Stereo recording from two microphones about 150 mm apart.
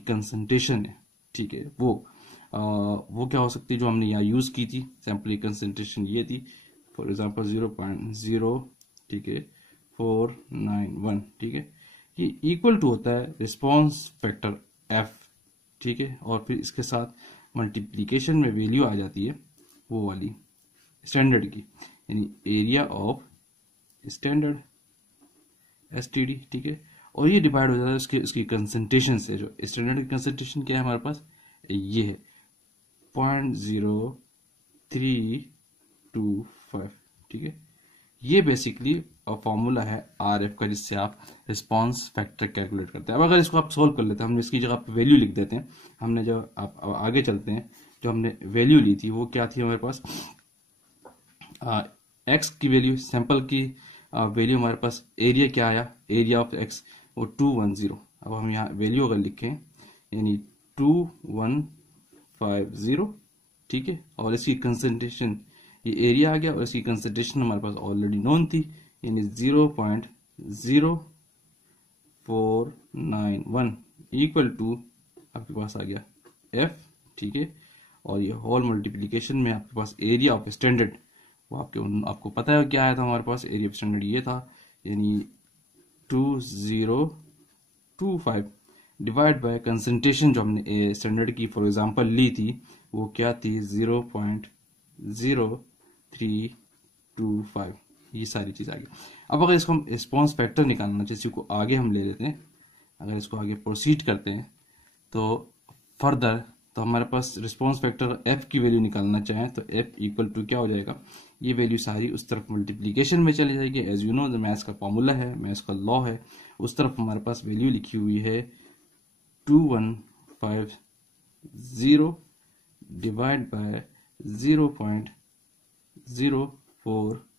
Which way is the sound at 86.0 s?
55° left (ahead or behind).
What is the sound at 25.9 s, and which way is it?
Speech, 50° left (ahead or behind).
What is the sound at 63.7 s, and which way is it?
Speech, 45° left (ahead or behind).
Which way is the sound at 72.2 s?
60° left (ahead or behind).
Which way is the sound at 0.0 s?
50° left (ahead or behind).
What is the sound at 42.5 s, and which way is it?
Speech, 40° left (ahead or behind).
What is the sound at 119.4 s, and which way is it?
Speech, 50° left (ahead or behind).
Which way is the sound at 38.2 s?
50° left (ahead or behind).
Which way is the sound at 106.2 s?
40° left (ahead or behind).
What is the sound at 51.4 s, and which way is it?
Speech, 50° left (ahead or behind).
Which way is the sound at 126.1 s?
50° left (ahead or behind).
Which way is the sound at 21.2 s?
50° left (ahead or behind).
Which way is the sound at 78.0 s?
55° left (ahead or behind).